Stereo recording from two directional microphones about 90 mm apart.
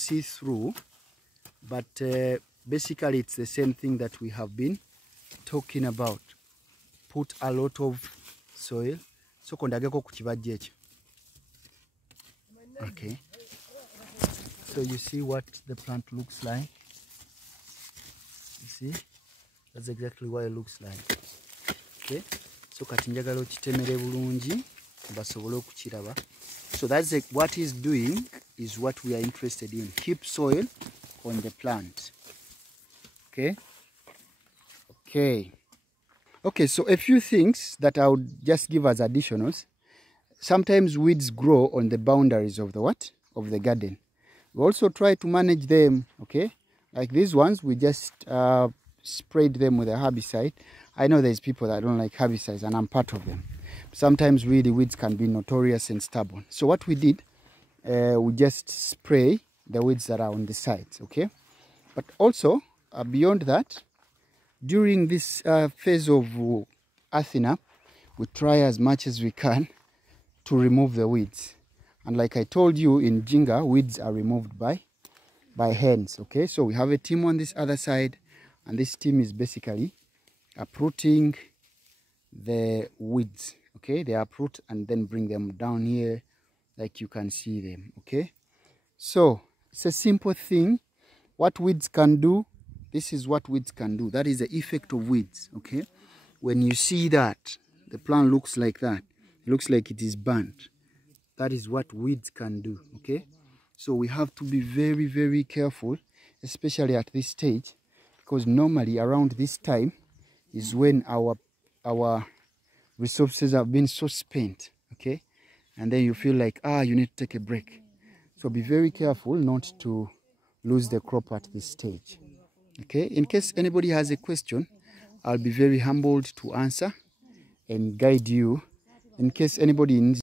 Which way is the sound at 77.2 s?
Centre (ahead or behind).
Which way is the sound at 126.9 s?
20° right (ahead or behind).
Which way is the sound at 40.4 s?
Centre (ahead or behind).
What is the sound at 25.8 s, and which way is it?
Speech, centre (ahead or behind).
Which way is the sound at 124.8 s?
Centre (ahead or behind).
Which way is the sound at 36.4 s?
Centre (ahead or behind).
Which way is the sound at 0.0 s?
5° left (ahead or behind).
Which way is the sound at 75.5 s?
35° right (ahead or behind).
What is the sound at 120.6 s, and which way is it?
Speech, 35° right (ahead or behind).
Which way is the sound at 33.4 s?
20° right (ahead or behind).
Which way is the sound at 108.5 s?
15° right (ahead or behind).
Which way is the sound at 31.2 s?
20° left (ahead or behind).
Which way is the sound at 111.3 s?
10° right (ahead or behind).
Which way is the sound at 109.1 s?
30° right (ahead or behind).